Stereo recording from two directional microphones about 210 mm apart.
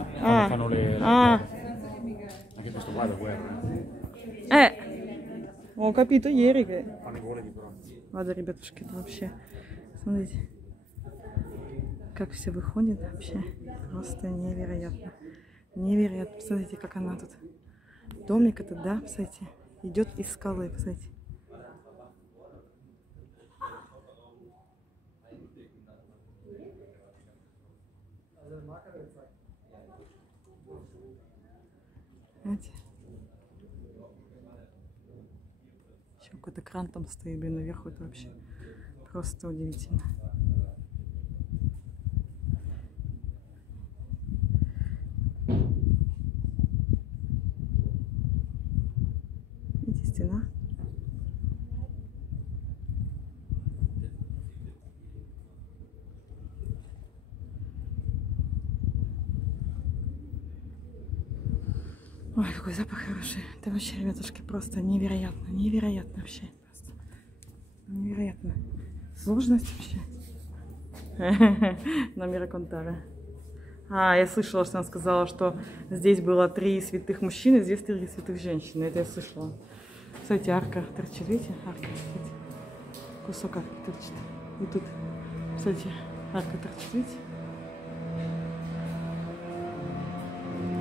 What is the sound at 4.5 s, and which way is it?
A woman's voice, centre (ahead or behind).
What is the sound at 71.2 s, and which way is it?
Speech, centre (ahead or behind).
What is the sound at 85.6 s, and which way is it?
Speech, centre (ahead or behind).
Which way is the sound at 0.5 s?
30° left (ahead or behind).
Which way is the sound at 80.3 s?
5° left (ahead or behind).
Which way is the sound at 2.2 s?
25° left (ahead or behind).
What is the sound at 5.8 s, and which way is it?
Speech, 30° right (ahead or behind).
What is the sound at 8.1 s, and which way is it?
Speech, 15° right (ahead or behind).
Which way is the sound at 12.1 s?
5° right (ahead or behind).